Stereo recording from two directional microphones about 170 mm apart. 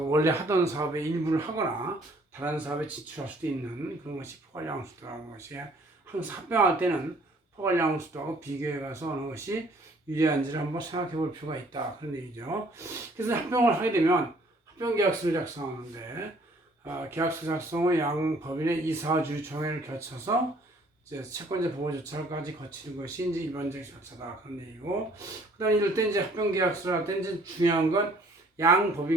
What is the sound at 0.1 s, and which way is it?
Speech, 15° right (ahead or behind).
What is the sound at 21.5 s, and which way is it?
Speech, 25° right (ahead or behind).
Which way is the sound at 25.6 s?
20° right (ahead or behind).